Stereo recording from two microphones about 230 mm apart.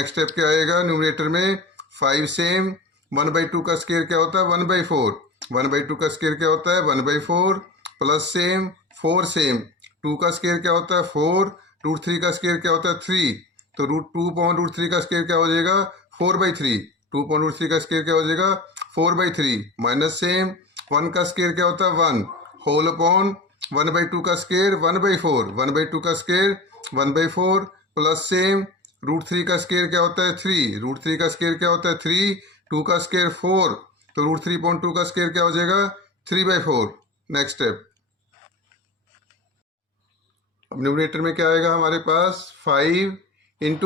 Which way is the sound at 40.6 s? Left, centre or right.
Right.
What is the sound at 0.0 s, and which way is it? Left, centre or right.
Speech, right.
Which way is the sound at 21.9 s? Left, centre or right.
Right.